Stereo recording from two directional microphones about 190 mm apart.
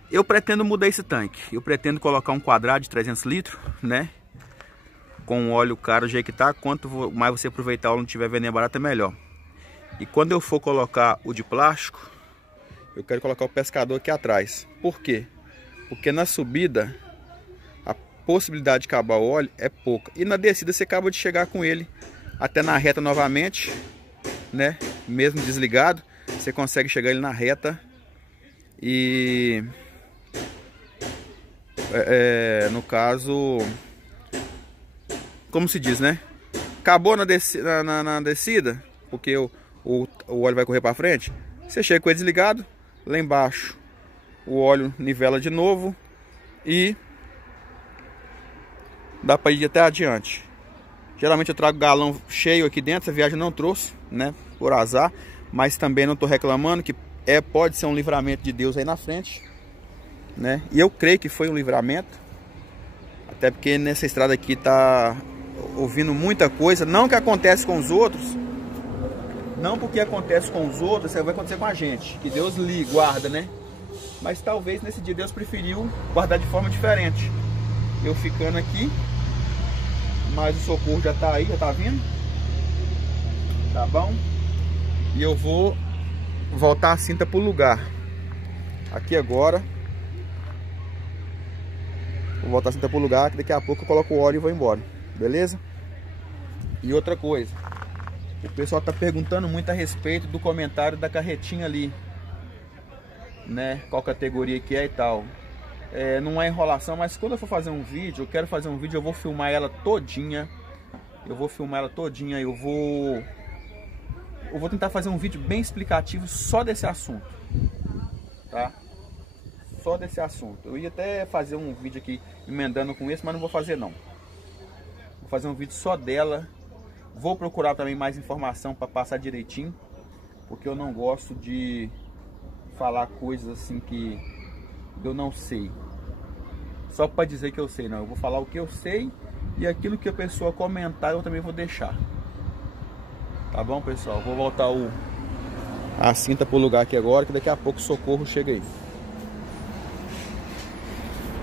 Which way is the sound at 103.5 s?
5° right (ahead or behind).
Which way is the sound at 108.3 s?
5° right (ahead or behind).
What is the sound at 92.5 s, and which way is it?
Speech, 15° right (ahead or behind).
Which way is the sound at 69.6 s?
15° right (ahead or behind).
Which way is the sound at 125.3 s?
5° right (ahead or behind).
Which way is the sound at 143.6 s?
5° right (ahead or behind).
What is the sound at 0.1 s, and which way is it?
A man's voice, 5° right (ahead or behind).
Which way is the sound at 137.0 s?
5° right (ahead or behind).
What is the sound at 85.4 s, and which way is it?
Speech, 55° right (ahead or behind).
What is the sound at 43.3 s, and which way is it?
Speech, 10° right (ahead or behind).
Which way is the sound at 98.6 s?
20° right (ahead or behind).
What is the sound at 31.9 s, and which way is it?
Speech, 5° right (ahead or behind).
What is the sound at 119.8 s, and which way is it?
Speech, 10° right (ahead or behind).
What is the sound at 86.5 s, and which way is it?
Speech, 20° right (ahead or behind).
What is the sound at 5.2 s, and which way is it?
A man's voice, 10° right (ahead or behind).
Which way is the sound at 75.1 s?
15° right (ahead or behind).